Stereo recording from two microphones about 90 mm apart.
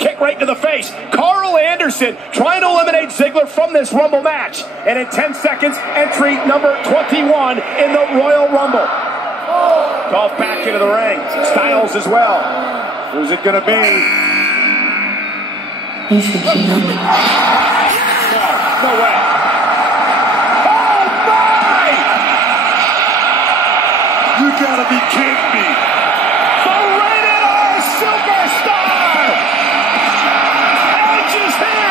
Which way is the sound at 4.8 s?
5° right (ahead or behind).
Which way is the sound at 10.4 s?
15° right (ahead or behind).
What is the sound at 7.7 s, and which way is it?
Speech, 10° right (ahead or behind).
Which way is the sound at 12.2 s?
55° right (ahead or behind).